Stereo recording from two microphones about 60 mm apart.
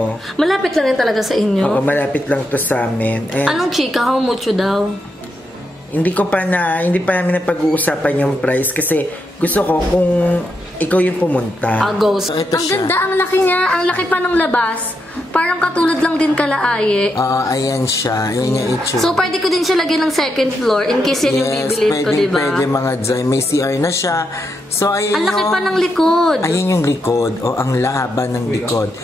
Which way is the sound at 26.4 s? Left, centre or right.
Left.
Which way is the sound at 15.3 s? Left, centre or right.
Left.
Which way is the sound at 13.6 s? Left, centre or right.
Centre.